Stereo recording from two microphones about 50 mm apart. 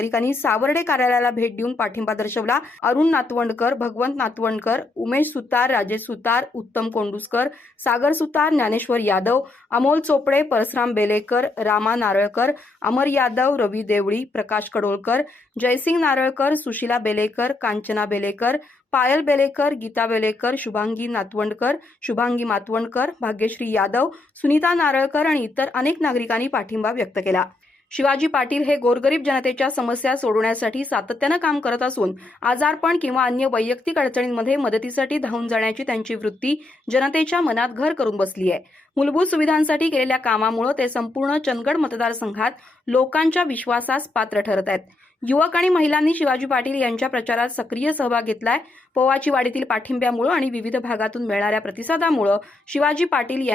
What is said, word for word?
नागरिकांनी सावर्डे कार्यालयाला भेट देऊन पाठिंबा दर्शवला। अरुण नातवंडकर, भगवंत नातवंडकर, उमेश सुतार, राजेश सुतार, उत्तम कोंडुसकर, सागर सुतार, ज्ञानेश्वर यादव, अमोल चोपडे, परसराम बेलेकर, रामा नारळकर, अमर यादव, रवी देवळी, प्रकाश कडोळकर, जयसिंग नारळकर, सुशीला बेलेकर, कांचना बेलेकर, पायल बेलेकर, गीता बेलेकर, शुभांगी नातवंडकर, शुभांगी मातवंडकर, भाग्यश्री यादव, सुनीता नारळकर आणि इतर अनेक नागरिकांनी पाठिंबा व्यक्त केला। शिवाजी पाटील हे गोरगरीब जनतेच्या समस्या सोडवण्यासाठी सातत्यानं काम करत असून आजारपण किंवा अन्य वैयक्तिक अडचणींमध्ये मदतीसाठी धावून जाण्याची त्यांची वृत्ती जनतेच्या मनात घर करून बसली आहे। मूलभूत सुविधांसाठी केलेल्या कामामुळे ते संपूर्ण चंदगड मतदारसंघात लोकांच्या विश्वासास पात्र ठरत आहेत। युवक आणि महिलांनी शिवाजी पाटील यांच्या प्रचारात सक्रिय सहभाग घेतलाय। पोवाची वाडीतील पाठिंब्यामुळे आणि विविध भागातून मिळणाऱ्या प्रतिसादामुळे शिवाजी पाटील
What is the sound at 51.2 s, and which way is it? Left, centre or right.
Speech, centre.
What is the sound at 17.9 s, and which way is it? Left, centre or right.
A woman's voice, left.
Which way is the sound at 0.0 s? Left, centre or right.
Left.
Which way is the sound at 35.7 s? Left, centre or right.
Centre.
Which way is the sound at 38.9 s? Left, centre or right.
Left.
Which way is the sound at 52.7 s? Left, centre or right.
Left.